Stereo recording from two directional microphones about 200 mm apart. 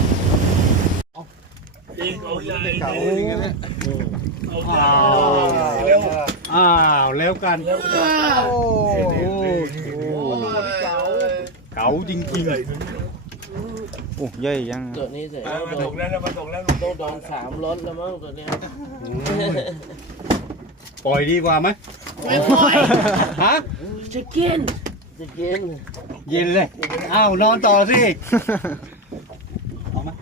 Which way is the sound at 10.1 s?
60° right (ahead or behind).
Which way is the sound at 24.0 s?
35° right (ahead or behind).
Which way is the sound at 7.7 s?
45° right (ahead or behind).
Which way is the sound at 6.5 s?
45° left (ahead or behind).